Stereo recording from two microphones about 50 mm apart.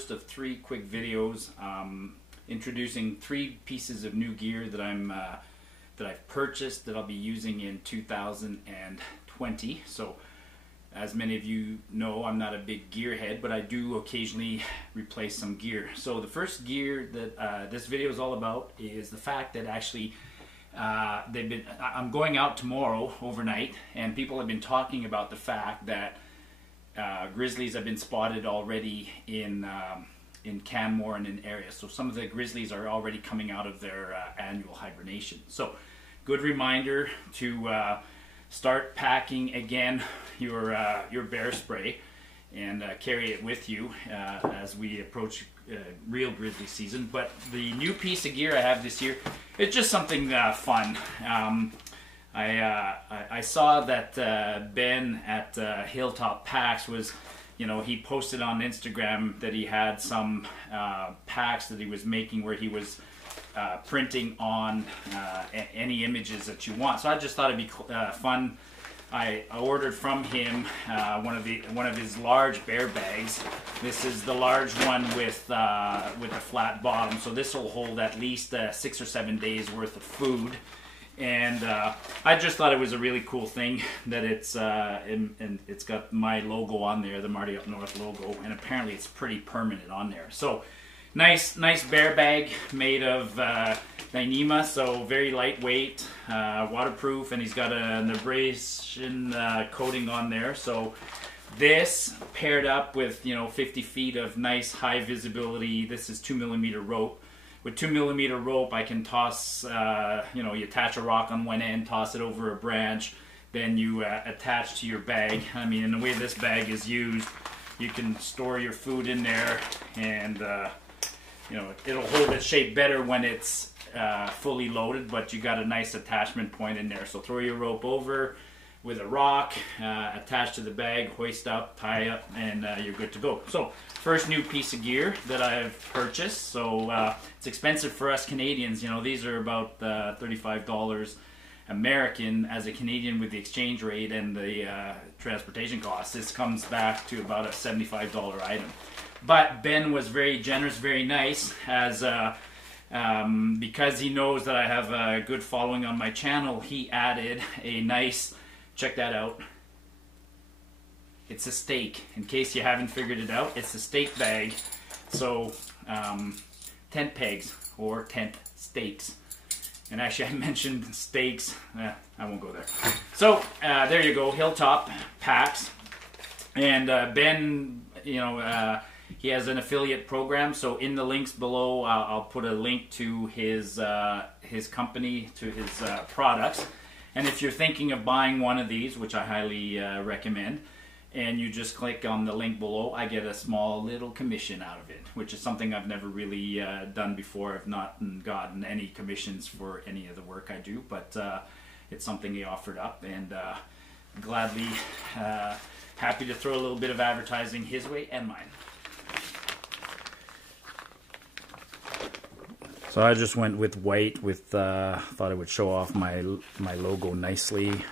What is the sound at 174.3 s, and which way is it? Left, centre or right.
Speech, centre.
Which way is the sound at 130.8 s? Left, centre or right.
Centre.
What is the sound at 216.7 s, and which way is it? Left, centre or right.
Speech, right.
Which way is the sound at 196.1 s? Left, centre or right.
Centre.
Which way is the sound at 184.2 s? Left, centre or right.
Centre.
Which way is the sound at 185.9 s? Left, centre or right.
Centre.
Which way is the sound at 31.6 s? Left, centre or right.
Centre.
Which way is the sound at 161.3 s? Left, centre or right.
Centre.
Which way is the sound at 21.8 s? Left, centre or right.
Centre.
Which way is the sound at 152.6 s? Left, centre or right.
Centre.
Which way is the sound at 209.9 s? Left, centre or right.
Centre.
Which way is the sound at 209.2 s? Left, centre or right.
Centre.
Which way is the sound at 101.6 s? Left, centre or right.
Centre.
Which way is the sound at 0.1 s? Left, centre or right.
Centre.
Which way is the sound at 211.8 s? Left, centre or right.
Centre.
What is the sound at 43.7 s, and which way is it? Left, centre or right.
Speech, centre.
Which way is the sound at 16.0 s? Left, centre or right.
Centre.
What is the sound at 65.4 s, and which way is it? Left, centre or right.
Speech, centre.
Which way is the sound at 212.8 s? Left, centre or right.
Right.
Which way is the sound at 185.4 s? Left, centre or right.
Centre.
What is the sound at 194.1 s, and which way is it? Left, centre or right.
Speech, centre.